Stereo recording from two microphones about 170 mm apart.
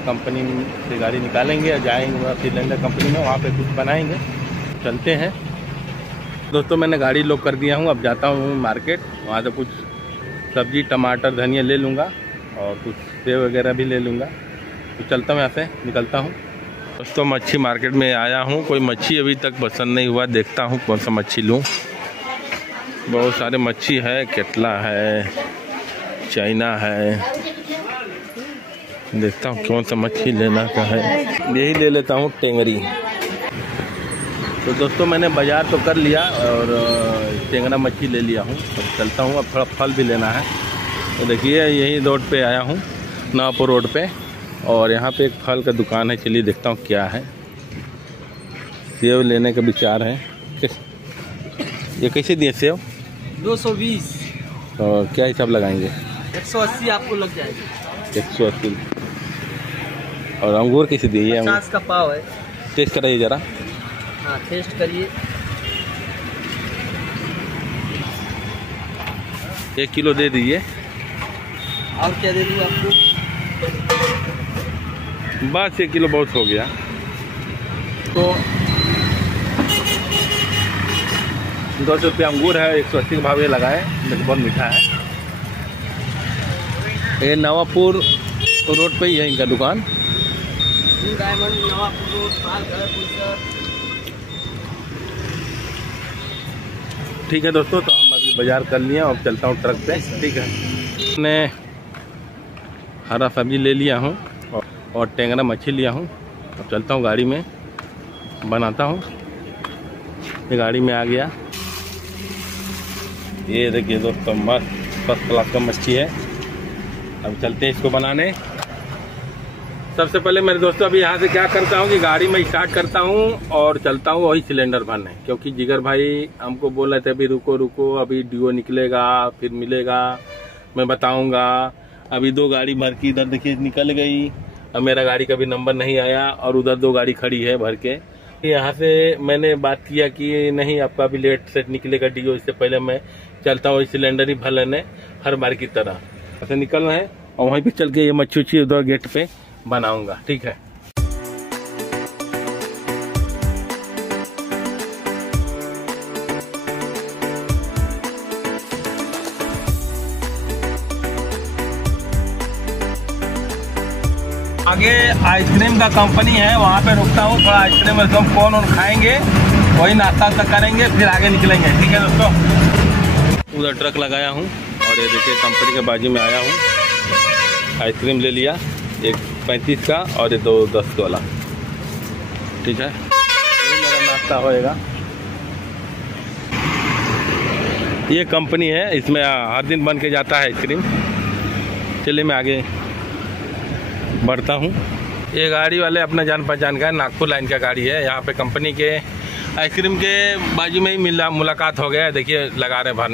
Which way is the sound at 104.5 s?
15° left (ahead or behind).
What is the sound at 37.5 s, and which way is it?
A man's voice, 20° right (ahead or behind).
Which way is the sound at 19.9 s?
5° right (ahead or behind).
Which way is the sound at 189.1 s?
5° left (ahead or behind).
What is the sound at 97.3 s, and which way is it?
Speech, 75° left (ahead or behind).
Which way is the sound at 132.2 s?
75° left (ahead or behind).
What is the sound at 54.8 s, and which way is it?
Speech, 30° right (ahead or behind).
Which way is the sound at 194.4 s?
40° right (ahead or behind).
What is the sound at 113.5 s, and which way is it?
Speech, centre (ahead or behind).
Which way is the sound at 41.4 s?
10° right (ahead or behind).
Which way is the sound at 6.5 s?
Centre (ahead or behind).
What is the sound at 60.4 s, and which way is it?
Speech, 30° right (ahead or behind).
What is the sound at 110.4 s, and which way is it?
Speech, 15° left (ahead or behind).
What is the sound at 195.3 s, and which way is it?
A man's voice, 10° right (ahead or behind).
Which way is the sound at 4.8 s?
5° right (ahead or behind).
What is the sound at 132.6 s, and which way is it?
Speech, 50° left (ahead or behind).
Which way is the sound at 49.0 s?
20° right (ahead or behind).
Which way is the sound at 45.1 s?
20° right (ahead or behind).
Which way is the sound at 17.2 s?
10° right (ahead or behind).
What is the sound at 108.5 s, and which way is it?
A man's voice, 5° left (ahead or behind).